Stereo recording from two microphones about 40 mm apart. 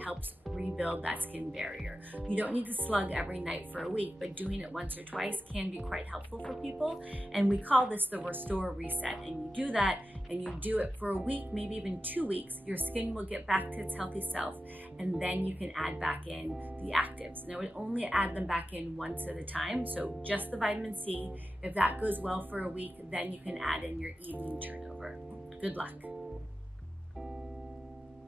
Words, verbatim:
helps rebuild that skin barrier. You don't need to slug every night for a week, but doing it once or twice can be quite helpful for people. And we call this the Restore Reset. And you do that and you do it for a week, maybe even two weeks, your skin will get back to its healthy self. And then you can add back in the actives. And I would only add them back in once at a time. So just the vitamin C. If that goes well for a week, then you can add in your evening turnover. Good luck.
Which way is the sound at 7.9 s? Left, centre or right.
Right.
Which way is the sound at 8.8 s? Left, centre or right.
Right.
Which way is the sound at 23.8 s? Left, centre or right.
Right.